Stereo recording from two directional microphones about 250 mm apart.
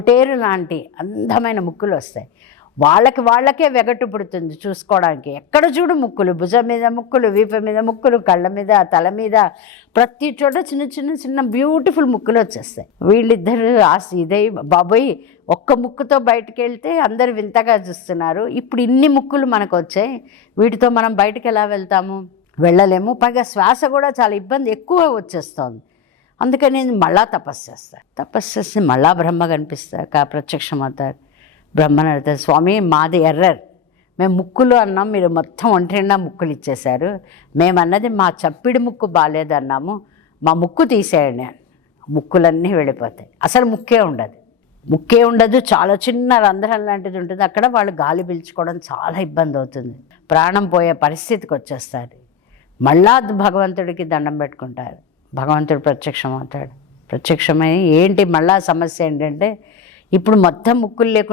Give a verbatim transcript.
టేరు లాంటి అందమైన ముక్కులు వస్తాయి. వాళ్ళకి వాళ్ళకే వెగటు పుడుతుంది చూసుకోవడానికి. ఎక్కడ చూడు ముక్కులు, భుజం మీద ముక్కులు, వీపు మీద ముక్కులు, కళ్ళ మీద, తల మీద, ప్రతి చోట చిన్న చిన్న చిన్న బ్యూటిఫుల్ ముక్కులు వచ్చేస్తాయి. వీళ్ళిద్దరు ఆస్తి ఇదై బాబోయ్ ఒక్క ముక్కుతో బయటకు వెళ్తే అందరు వింతగా చూస్తున్నారు. ఇప్పుడు ఇన్ని ముక్కులు మనకు వచ్చాయి, వీటితో మనం బయటకు ఎలా వెళ్తాము? వెళ్ళలేము. పైగా శ్వాస కూడా చాలా ఇబ్బంది ఎక్కువ వచ్చేస్తుంది. అందుకని నేను మళ్ళా తపస్సు చేస్తాను. తపస్సు చేస్తే మళ్ళా బ్రహ్మ కనిపిస్తాక ప్రత్యక్షమవుతారు. బ్రహ్మని అడుగుతారు, స్వామి మాది ఎర్రర్, మేము ముక్కులు అన్నాం, మీరు మొత్తం ఒంటి నిండా ముక్కులు ఇచ్చేశారు. మేమన్నది మా చప్పిడి ముక్కు బాగాలేదన్నాము, మా ముక్కు తీసేయండి. ముక్కులన్నీ వెళ్ళిపోతాయి, అసలు ముక్కే ఉండదు. ముక్కే ఉండదు, చాలా చిన్న రంధ్రం లాంటిది ఉంటుంది. అక్కడ వాళ్ళు గాలి పీల్చుకోవడం చాలా ఇబ్బంది అవుతుంది, ప్రాణం పోయే పరిస్థితికి వచ్చేస్తారు. మళ్ళా భగవంతుడికి దండం పెట్టుకుంటారు. భగవంతుడు ప్రత్యక్షం అవుతాడు. ప్రత్యక్షమై ఏంటి మళ్ళా సమస్య ఏంటంటే ఇప్పుడు మొత్తం ముక్కులు లేకుండా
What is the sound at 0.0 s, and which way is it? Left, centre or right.
Speech, centre.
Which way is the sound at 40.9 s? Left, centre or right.
Centre.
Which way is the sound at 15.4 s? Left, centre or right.
Left.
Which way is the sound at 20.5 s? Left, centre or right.
Centre.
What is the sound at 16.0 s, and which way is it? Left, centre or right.
Speech, centre.